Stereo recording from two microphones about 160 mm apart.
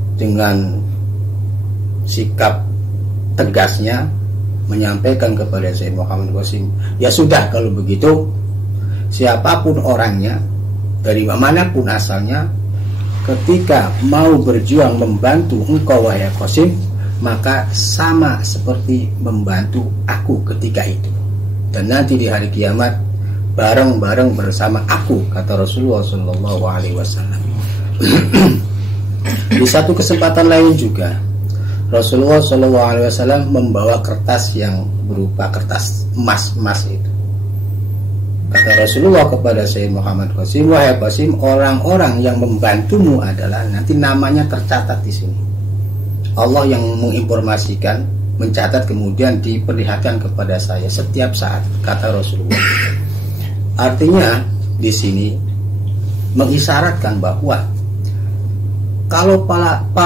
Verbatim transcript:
dengan sikap tegasnya menyampaikan kepada Syekh Muhammad Qasim, ya sudah kalau begitu, siapapun orangnya, dari manapun asalnya, ketika mau berjuang membantu engkau wahai Qasim, maka sama seperti membantu aku ketika itu. Dan nanti di hari kiamat bareng-bareng bersama aku, kata Rasulullah Shallallahu Alaihi Wasallam. Di satu kesempatan lain juga Rasulullah Shallallahu Alaihi Wasallam membawa kertas yang berupa kertas emas-emas itu. Kata Rasulullah kepada Syekh Muhammad Qasim, wahai Qasim, orang-orang yang membantumu adalah, nanti namanya tercatat di sini. Allah yang menginformasikan, mencatat, kemudian diperlihatkan kepada saya setiap saat, kata Rasulullah. Artinya di sini mengisyaratkan bahwa kalau para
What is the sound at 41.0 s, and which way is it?
Speech, 15° left (ahead or behind).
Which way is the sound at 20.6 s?
20° left (ahead or behind).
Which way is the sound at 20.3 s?
Centre (ahead or behind).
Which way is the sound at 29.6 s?
20° left (ahead or behind).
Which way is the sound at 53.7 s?
20° left (ahead or behind).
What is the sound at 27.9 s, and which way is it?
Throat clearing, 20° left (ahead or behind).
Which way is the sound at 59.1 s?
20° left (ahead or behind).